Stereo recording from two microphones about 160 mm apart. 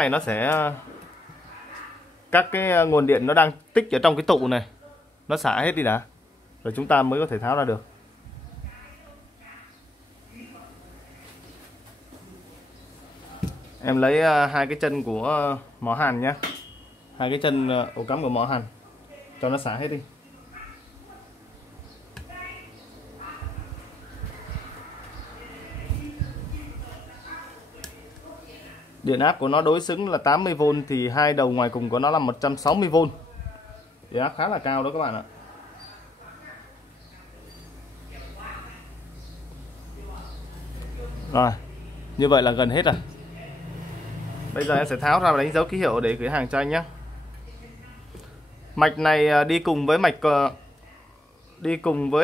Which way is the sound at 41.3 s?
20° left (ahead or behind).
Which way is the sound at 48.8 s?
Centre (ahead or behind).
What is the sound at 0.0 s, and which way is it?
Speech, 10° left (ahead or behind).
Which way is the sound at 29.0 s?
30° left (ahead or behind).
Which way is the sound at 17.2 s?
30° left (ahead or behind).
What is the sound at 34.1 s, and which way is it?
Speech, 35° left (ahead or behind).